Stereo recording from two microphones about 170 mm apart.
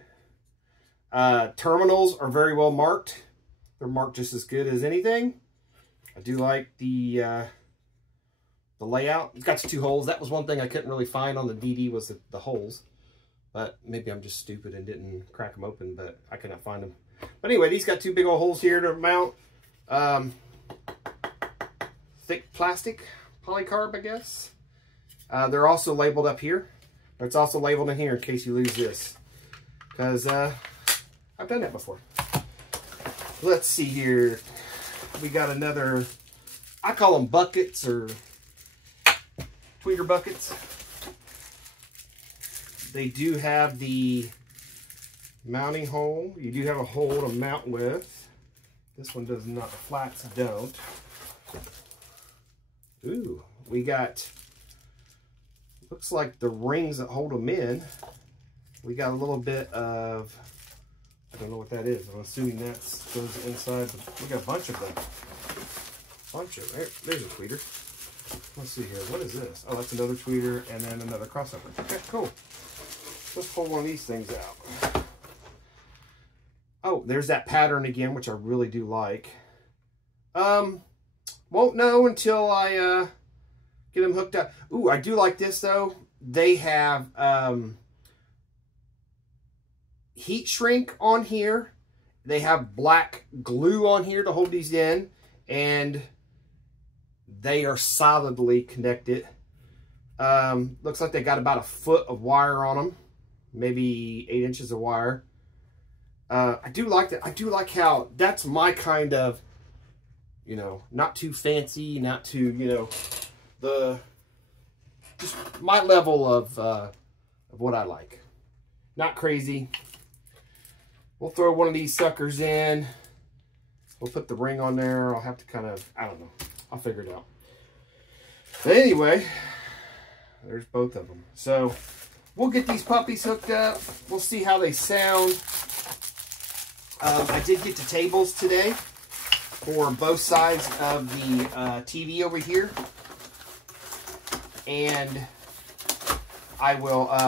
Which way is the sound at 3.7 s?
30° left (ahead or behind).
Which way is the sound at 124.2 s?
25° left (ahead or behind).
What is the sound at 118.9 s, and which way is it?
Speech, 30° left (ahead or behind).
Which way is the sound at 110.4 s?
30° left (ahead or behind).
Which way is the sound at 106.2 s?
25° left (ahead or behind).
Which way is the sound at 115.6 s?
35° left (ahead or behind).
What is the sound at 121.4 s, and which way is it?
Speech, 30° left (ahead or behind).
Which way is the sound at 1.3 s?
30° left (ahead or behind).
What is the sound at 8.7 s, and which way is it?
Speech, 30° left (ahead or behind).